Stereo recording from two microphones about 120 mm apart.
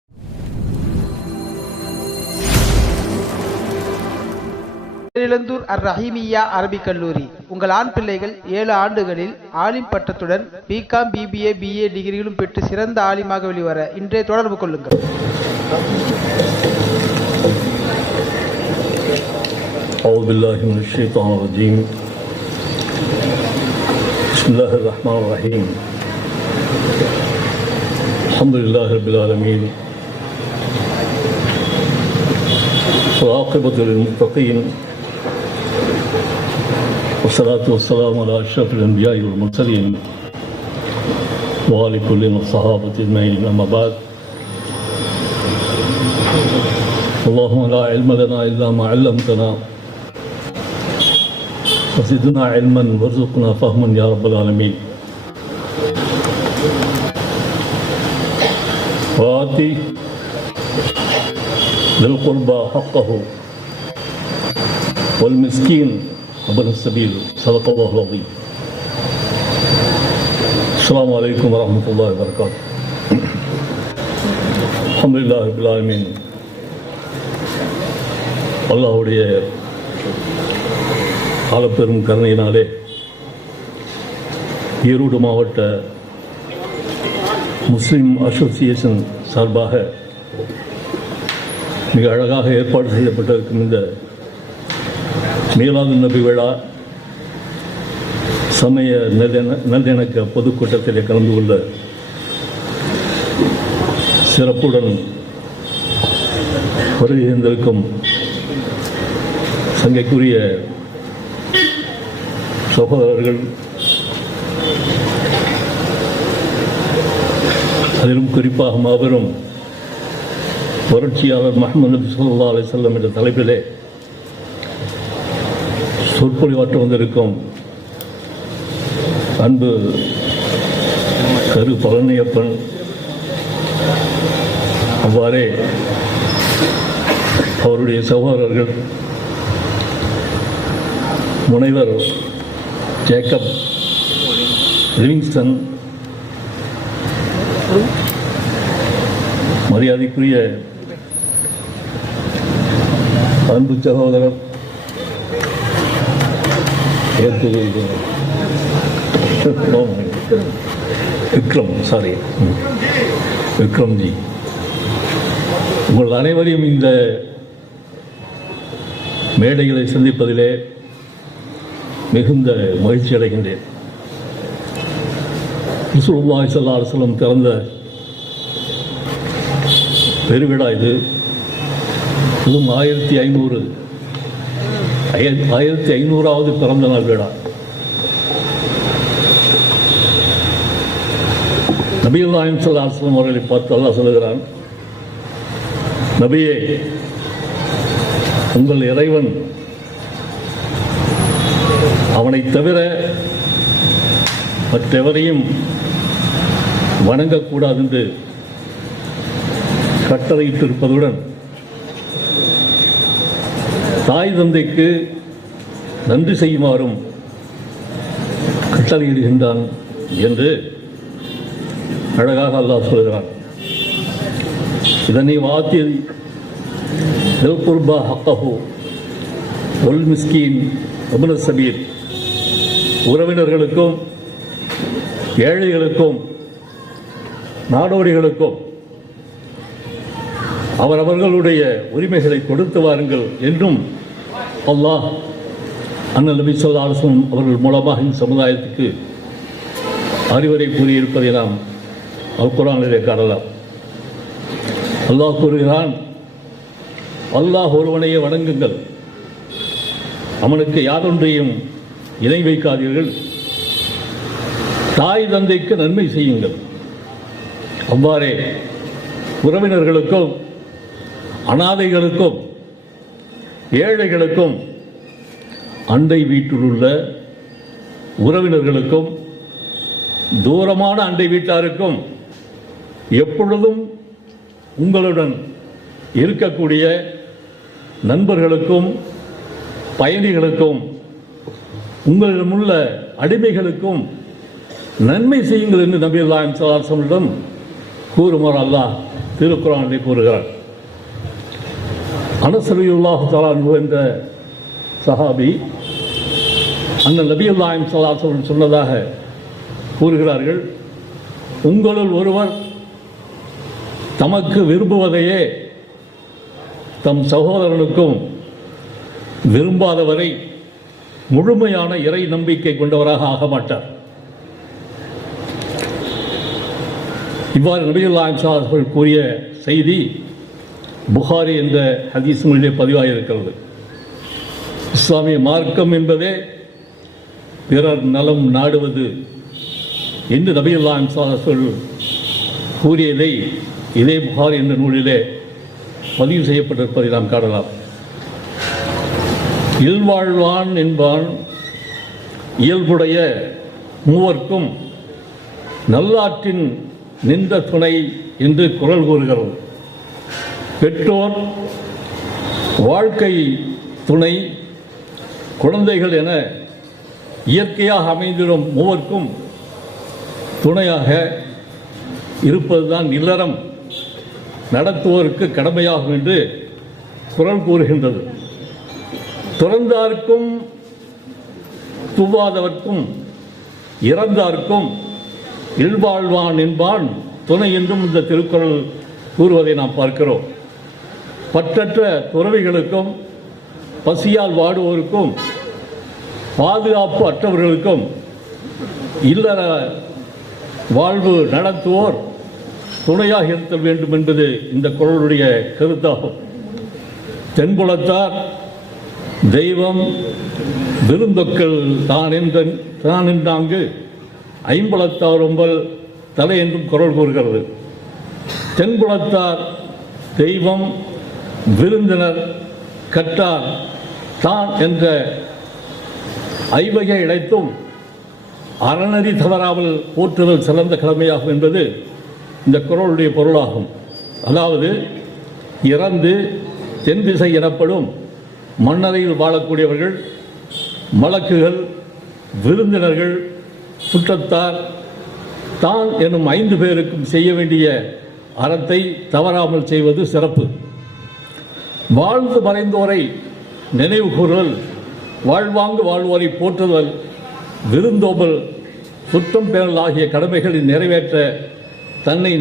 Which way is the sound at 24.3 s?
25° right (ahead or behind).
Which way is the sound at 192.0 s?
25° right (ahead or behind).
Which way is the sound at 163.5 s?
25° right (ahead or behind).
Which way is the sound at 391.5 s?
25° right (ahead or behind).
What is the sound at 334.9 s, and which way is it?
A man's voice, 25° right (ahead or behind).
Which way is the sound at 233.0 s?
30° right (ahead or behind).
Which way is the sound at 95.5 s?
30° right (ahead or behind).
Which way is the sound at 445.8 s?
25° right (ahead or behind).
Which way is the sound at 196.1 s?
30° right (ahead or behind).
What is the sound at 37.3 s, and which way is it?
A man's voice, 25° right (ahead or behind).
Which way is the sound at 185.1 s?
25° right (ahead or behind).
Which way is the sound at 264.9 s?
25° right (ahead or behind).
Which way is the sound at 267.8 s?
25° right (ahead or behind).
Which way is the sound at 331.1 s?
25° right (ahead or behind).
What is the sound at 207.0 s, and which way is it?
A man's voice, 25° right (ahead or behind).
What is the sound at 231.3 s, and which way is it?
A man's voice, 25° right (ahead or behind).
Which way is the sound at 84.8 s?
30° right (ahead or behind).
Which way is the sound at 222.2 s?
25° right (ahead or behind).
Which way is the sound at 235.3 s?
25° right (ahead or behind).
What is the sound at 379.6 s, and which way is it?
A man's voice, 25° right (ahead or behind).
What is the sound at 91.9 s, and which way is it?
A man's voice, 25° right (ahead or behind).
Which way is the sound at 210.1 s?
25° right (ahead or behind).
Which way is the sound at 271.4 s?
25° right (ahead or behind).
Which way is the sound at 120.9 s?
25° right (ahead or behind).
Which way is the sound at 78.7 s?
30° right (ahead or behind).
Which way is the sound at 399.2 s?
25° right (ahead or behind).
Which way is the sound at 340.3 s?
25° right (ahead or behind).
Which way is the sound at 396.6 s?
25° right (ahead or behind).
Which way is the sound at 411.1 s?
25° right (ahead or behind).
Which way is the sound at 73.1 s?
20° right (ahead or behind).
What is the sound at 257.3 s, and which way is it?
A man's voice, 25° right (ahead or behind).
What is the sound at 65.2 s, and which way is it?
A man's voice, 30° right (ahead or behind).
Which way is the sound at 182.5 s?
25° right (ahead or behind).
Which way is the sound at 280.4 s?
30° right (ahead or behind).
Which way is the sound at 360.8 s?
25° right (ahead or behind).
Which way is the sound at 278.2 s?
30° right (ahead or behind).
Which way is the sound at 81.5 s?
30° right (ahead or behind).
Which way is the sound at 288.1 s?
30° right (ahead or behind).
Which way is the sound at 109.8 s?
25° right (ahead or behind).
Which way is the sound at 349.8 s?
25° right (ahead or behind).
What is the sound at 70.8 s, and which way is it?
A man's voice, 25° right (ahead or behind).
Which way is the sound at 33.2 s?
30° right (ahead or behind).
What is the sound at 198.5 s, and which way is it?
A man's voice, 30° right (ahead or behind).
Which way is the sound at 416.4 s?
25° right (ahead or behind).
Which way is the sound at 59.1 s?
35° right (ahead or behind).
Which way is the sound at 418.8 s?
25° right (ahead or behind).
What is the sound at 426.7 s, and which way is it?
A man's voice, 25° right (ahead or behind).